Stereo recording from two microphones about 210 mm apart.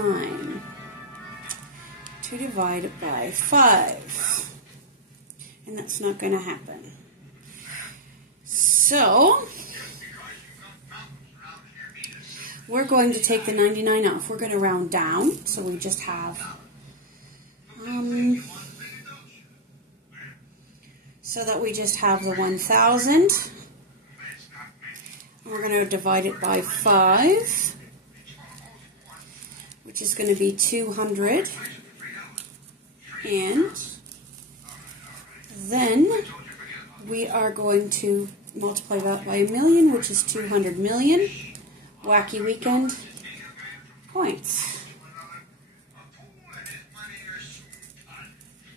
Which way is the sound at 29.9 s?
40° right (ahead or behind).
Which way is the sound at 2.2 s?
40° right (ahead or behind).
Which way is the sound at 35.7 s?
40° right (ahead or behind).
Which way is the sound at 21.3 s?
45° right (ahead or behind).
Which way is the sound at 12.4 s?
45° right (ahead or behind).